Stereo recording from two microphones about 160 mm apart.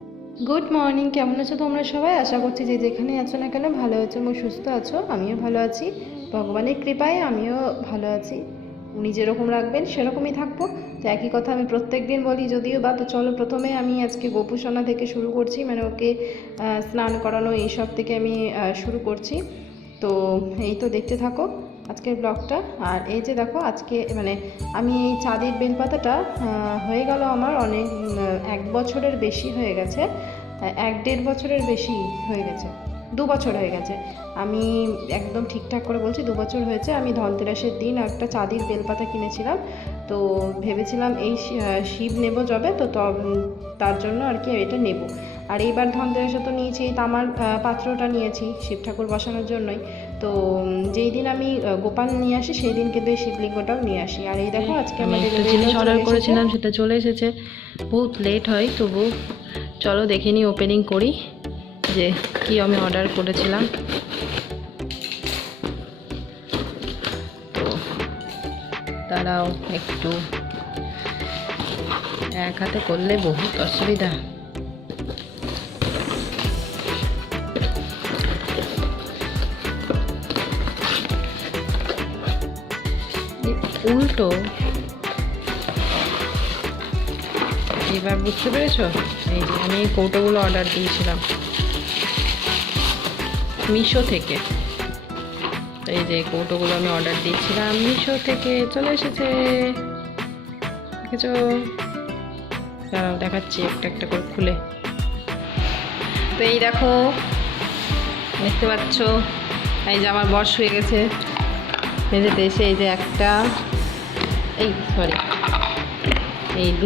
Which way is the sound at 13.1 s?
5° left (ahead or behind).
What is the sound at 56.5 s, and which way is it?
Speech, 15° right (ahead or behind).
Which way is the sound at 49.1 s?
10° left (ahead or behind).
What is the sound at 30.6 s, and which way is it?
A woman's voice, 15° left (ahead or behind).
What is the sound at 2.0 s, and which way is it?
A woman's voice, 15° left (ahead or behind).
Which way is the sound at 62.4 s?
5° left (ahead or behind).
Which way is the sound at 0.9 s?
30° right (ahead or behind).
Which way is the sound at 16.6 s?
15° left (ahead or behind).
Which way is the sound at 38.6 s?
Centre (ahead or behind).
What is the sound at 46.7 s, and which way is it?
Speech, 10° left (ahead or behind).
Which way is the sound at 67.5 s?
Centre (ahead or behind).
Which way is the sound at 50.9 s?
10° left (ahead or behind).